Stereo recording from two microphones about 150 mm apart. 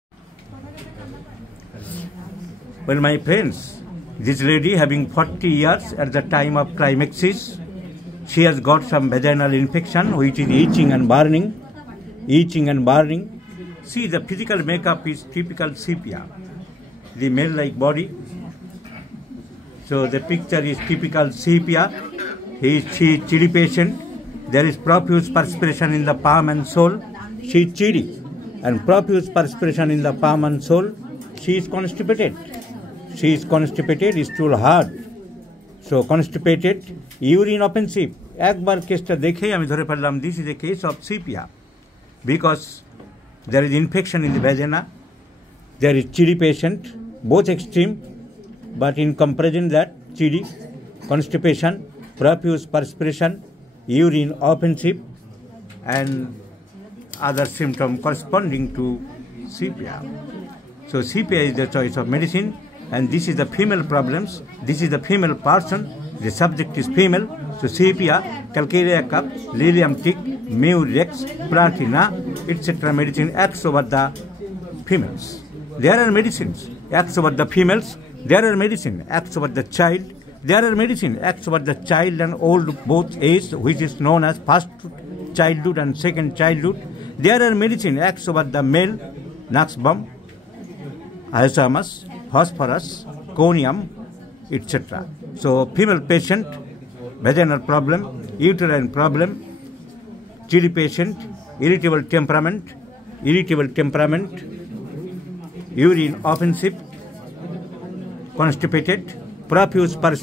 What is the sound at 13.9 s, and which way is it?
A man's voice, 20° left (ahead or behind).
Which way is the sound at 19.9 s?
20° left (ahead or behind).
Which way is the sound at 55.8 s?
20° left (ahead or behind).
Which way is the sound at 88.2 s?
30° left (ahead or behind).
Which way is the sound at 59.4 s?
20° left (ahead or behind).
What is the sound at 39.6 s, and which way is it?
A man's voice, 15° left (ahead or behind).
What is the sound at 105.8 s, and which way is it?
Speech, 10° left (ahead or behind).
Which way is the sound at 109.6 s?
Centre (ahead or behind).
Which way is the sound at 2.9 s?
20° left (ahead or behind).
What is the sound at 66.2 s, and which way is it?
A man's voice, 20° left (ahead or behind).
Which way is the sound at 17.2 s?
20° left (ahead or behind).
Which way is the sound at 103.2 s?
5° left (ahead or behind).